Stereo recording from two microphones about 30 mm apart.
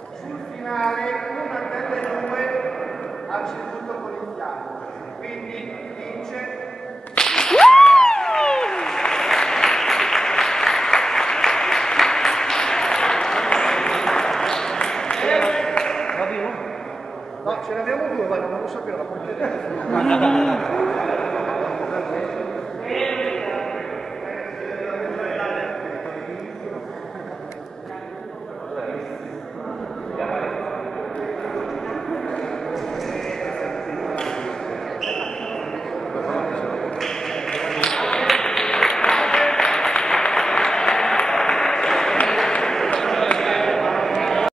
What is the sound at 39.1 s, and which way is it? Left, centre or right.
Applause, left.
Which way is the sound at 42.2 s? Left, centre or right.
Left.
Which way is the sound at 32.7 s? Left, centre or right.
Centre.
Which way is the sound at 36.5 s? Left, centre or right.
Left.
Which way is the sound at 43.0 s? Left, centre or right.
Centre.